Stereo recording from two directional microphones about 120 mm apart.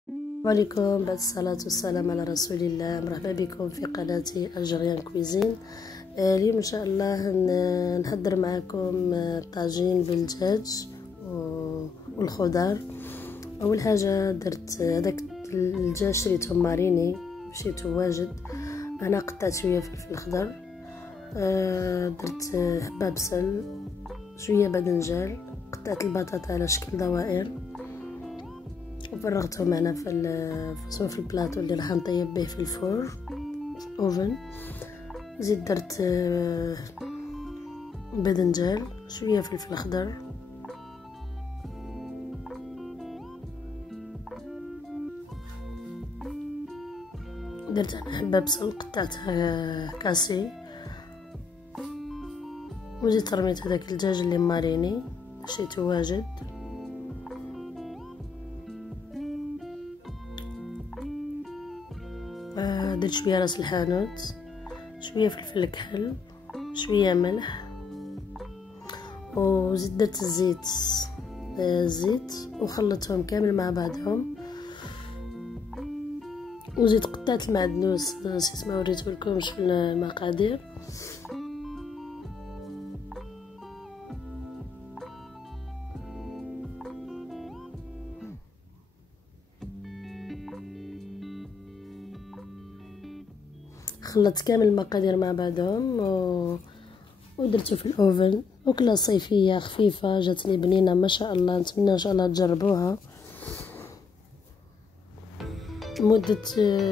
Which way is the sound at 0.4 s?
30° left (ahead or behind).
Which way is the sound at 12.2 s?
30° left (ahead or behind).